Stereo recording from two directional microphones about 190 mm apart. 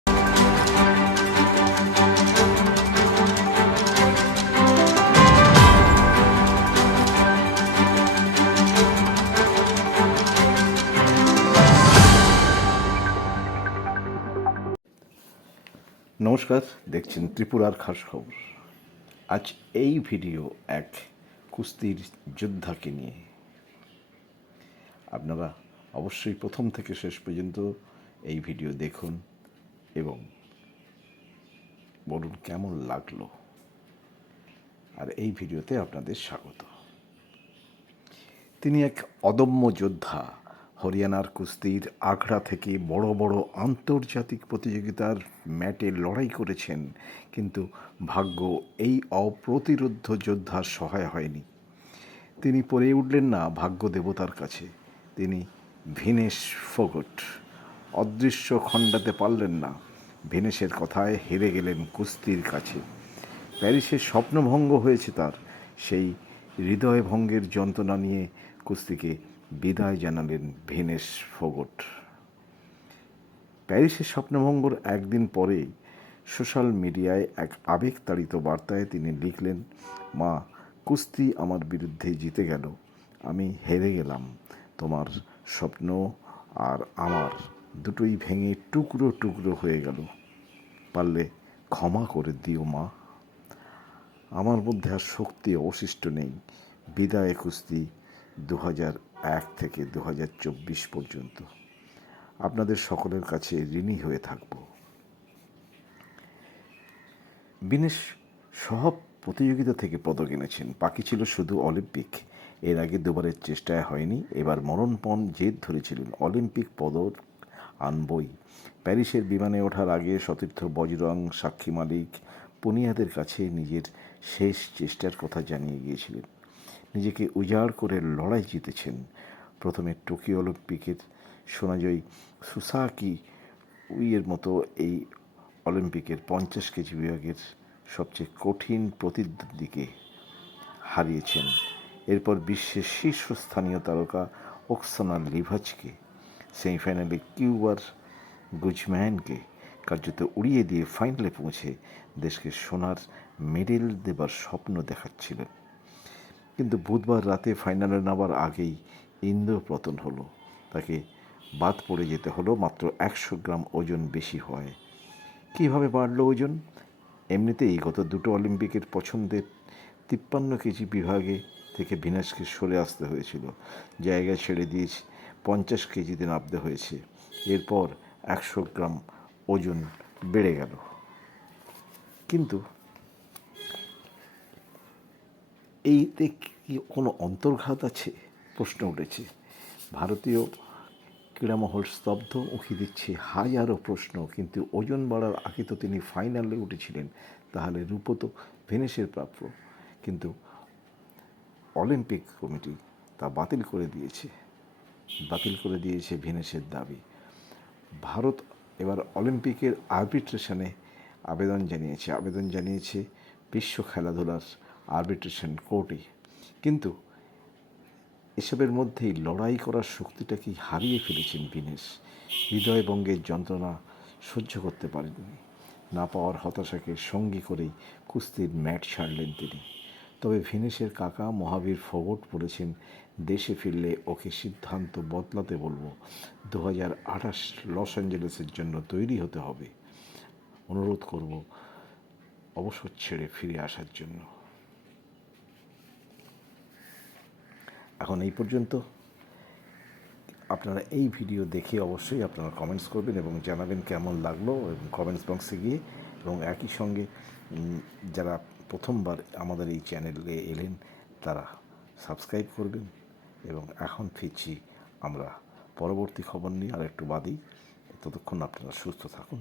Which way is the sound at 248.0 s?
15° left (ahead or behind).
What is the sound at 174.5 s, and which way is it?
Speech, 5° right (ahead or behind).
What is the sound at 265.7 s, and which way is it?
Speech, 15° left (ahead or behind).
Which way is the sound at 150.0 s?
15° right (ahead or behind).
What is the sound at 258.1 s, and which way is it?
Speech, 15° left (ahead or behind).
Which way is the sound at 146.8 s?
10° right (ahead or behind).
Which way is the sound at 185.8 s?
5° right (ahead or behind).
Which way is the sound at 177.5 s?
Centre (ahead or behind).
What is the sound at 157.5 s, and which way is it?
Speech, centre (ahead or behind).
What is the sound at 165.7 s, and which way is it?
Speech, 15° right (ahead or behind).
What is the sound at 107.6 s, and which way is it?
Speech, 15° left (ahead or behind).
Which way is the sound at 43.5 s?
5° right (ahead or behind).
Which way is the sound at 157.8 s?
10° right (ahead or behind).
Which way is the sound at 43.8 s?
10° left (ahead or behind).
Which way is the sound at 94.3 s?
15° left (ahead or behind).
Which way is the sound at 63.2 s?
10° left (ahead or behind).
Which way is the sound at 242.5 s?
5° left (ahead or behind).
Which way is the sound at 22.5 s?
Centre (ahead or behind).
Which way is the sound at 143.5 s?
15° left (ahead or behind).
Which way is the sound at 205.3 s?
15° right (ahead or behind).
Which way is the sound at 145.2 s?
10° left (ahead or behind).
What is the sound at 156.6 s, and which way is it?
Speech, centre (ahead or behind).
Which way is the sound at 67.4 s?
10° left (ahead or behind).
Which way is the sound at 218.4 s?
Centre (ahead or behind).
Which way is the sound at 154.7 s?
10° right (ahead or behind).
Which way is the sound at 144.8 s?
10° right (ahead or behind).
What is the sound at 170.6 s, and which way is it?
Speech, centre (ahead or behind).